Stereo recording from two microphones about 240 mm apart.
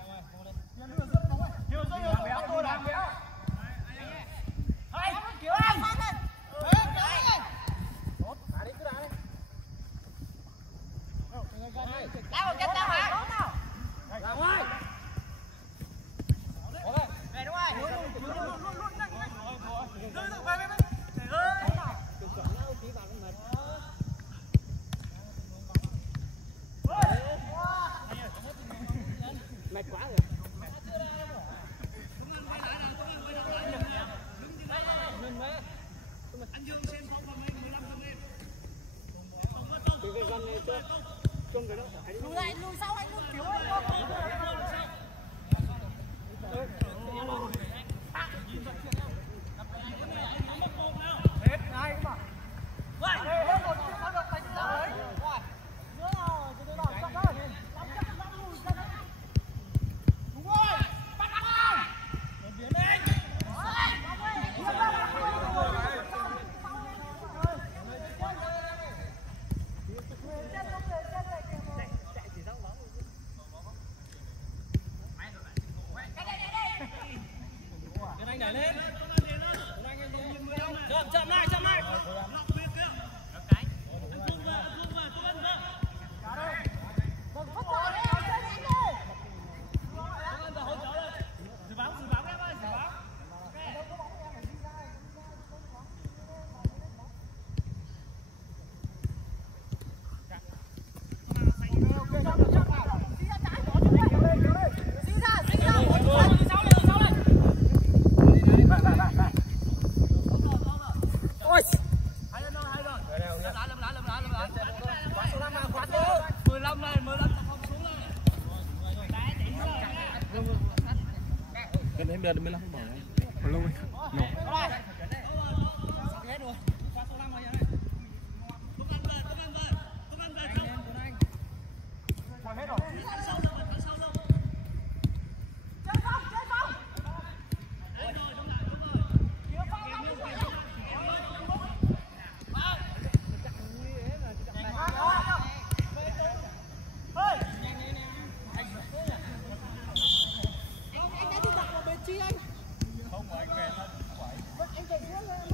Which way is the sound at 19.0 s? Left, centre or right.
Centre.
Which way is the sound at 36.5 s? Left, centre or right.
Left.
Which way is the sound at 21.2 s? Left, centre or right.
Centre.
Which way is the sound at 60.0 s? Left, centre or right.
Right.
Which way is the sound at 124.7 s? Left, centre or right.
Right.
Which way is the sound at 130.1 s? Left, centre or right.
Left.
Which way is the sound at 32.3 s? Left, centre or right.
Left.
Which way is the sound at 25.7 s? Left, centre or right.
Right.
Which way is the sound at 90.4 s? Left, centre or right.
Centre.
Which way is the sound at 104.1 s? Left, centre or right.
Centre.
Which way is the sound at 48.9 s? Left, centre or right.
Right.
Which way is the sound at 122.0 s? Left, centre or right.
Right.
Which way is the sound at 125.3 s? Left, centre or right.
Left.